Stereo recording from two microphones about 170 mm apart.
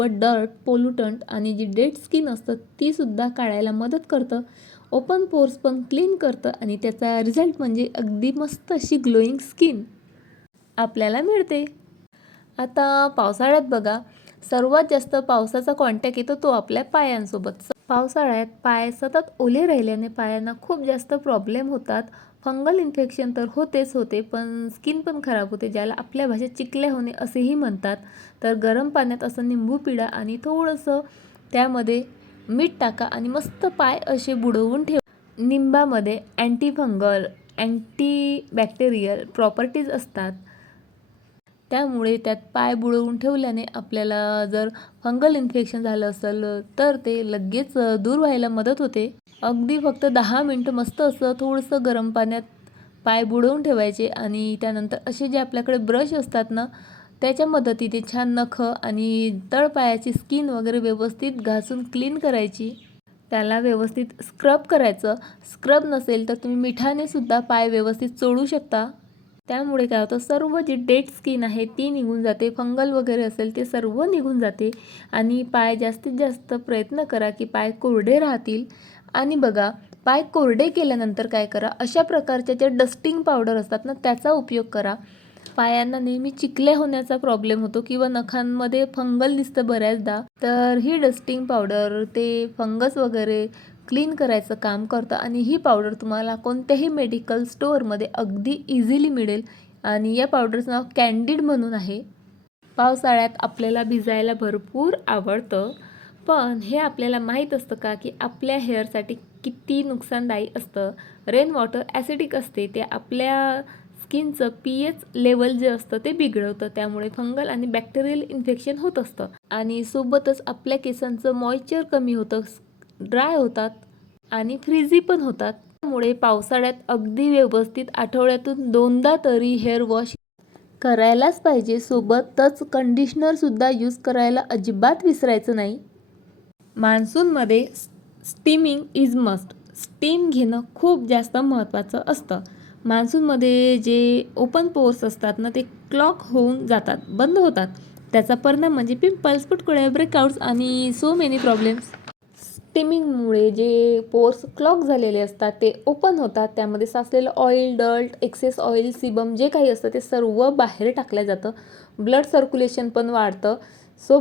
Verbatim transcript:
Dirt, pollutant आणि जी dead skin असतं ती सुद्धा काढायला मदत करतं. ओपन पोर्स पण क्लीन करतं आणि त्याचा रिझल्ट म्हणजे अगदी मस्त अशी ग्लोईंग स्किन आपल्याला मिळते. आता पावसाळ्यात बघा, सर्वात जास्त पावसाचा कॉन्टॅक्ट येतो तो आपल्या पायांसोबत. पावसाळ्यात पाय सतत ओले राहिल्याने पायांना खूप जास्त प्रॉब्लेम होतात. फंगल इन्फेक्शन तर होतेच होते, पण स्किन पण खराब होते, ज्याला आपल्या भाषेत चिकल्या होणे असेही म्हणतात. तर गरम पाण्यात असं निंबू पिळा आणि थोडंसं त्यामध्ये मीठ टाका आणि मस्त पाय असे बुडवून ठेवा. निंबामध्ये अँटीफंगल, अँटीबॅक्टेरियल प्रॉपर्टीज असतात, त्यामुळे त्यात पाय बुडवून ठेवल्याने आपल्याला जर फंगल इन्फेक्शन झालं असेल तर ते लगेच दूर व्हायला मदत होते. अगदी फक्त दहा मिनटं मस्त असं थोडंसं गरम पाण्यात पाय बुडवून ठेवायचे आणि त्यानंतर असे जे आपल्याकडे ब्रश असतात ना, त्याच्या मदतीने छान नखं आणि तळपायाची स्किन वगैरे व्यवस्थित घासून क्लीन करायची. त्याला व्यवस्थित स्क्रब करायचं. स्क्रब नसेल तर तुम्ही मिठाने सुद्धा पाय व्यवस्थित चोळू शकता. त्यामुळे काय होतं, सर्व जी डेड स्किन आहे ती निघून जाते. फंगल वगैरे असेल ते सर्व निघून जाते आणि पाय जास्तीत जास्त प्रयत्न करा की पाय कोरडे राहतील. आणि बघा, पाय कोरडे केल्यानंतर काय करा, अशा प्रकारच्या ज्या डस्टिंग पावडर असतात ना त्याचा उपयोग करा. पायांना नेहमी चिकल्या होण्याचा प्रॉब्लेम होतो किंवा नखांमध्ये फंगल दिसतं बऱ्याचदा, तर ही डस्टिंग पावडर ते फंगस वगैरे क्लीन करायचं काम करतं. आणि ही पावडर तुम्हाला कोणत्याही मेडिकल स्टोअरमध्ये अगदी इझिली मिळेल आणि या पावडरचं नाव कॅन्डिड म्हणून आहे. पावसाळ्यात आपल्याला भिजायला भरपूर आवडतं, पण हे आपल्याला माहीत असतं का की आपल्या हेअरसाठी किती नुकसानदायी असतं. रेन वॉटर ॲसिडिक असते, ते आपल्या स्किनचं पी एच लेवल जे असतं ते बिघडवतं, त्यामुळे फंगल आणि बॅक्टेरियल इन्फेक्शन होत असतं. आणि सोबतच आपल्या केसांचं मॉइश्चर कमी होतं, ड्राय होतात आणि फ्रीझी पण होतात. त्यामुळे पावसाळ्यात अगदी व्यवस्थित आठवड्यातून दोनदा तरी हेअर वॉश करायलाच पाहिजे. सोबतच कंडिशनरसुद्धा यूज करायला अजिबात विसरायचं नाही. मान्सूनमध्ये स्टीमिंग इज मस्ट. स्टीम घेणं खूप जास्त महत्त्वाचं असतं. मान्सूनमध्ये जे ओपन पोर्स असतात ना ते क्लॉग होऊन जातात, बंद होतात. त्याचा परिणाम म्हणजे पिंपल्स, पुटकुळ्या, ब्रेकआउट्स आणि सो मेनी प्रॉब्लेम्स. स्टीमिंगमुळे जे पोर्स क्लॉग झालेले असतात ते ओपन होतात. त्यामध्ये साचलेलं oil, dirt, access oil, sebum जे काही असतं ते सर्व बाहेर टाकलं जातं. ब्लड सर्क्युलेशन पण वाढतं. सो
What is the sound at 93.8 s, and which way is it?
A woman's voice, 20° left (ahead or behind).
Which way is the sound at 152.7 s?
40° left (ahead or behind).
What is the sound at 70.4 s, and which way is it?
A woman's voice, 35° left (ahead or behind).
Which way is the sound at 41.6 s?
35° left (ahead or behind).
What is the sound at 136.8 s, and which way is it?
A woman's voice, 40° left (ahead or behind).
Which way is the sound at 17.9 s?
40° left (ahead or behind).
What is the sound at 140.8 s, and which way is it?
A woman's voice, 40° left (ahead or behind).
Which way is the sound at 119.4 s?
30° left (ahead or behind).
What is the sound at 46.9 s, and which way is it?
A woman's voice, 25° left (ahead or behind).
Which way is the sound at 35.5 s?
45° left (ahead or behind).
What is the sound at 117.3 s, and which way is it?
A woman's voice, 40° left (ahead or behind).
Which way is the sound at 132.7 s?
20° left (ahead or behind).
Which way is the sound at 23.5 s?
45° left (ahead or behind).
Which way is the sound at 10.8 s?
30° left (ahead or behind).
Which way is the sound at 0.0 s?
35° left (ahead or behind).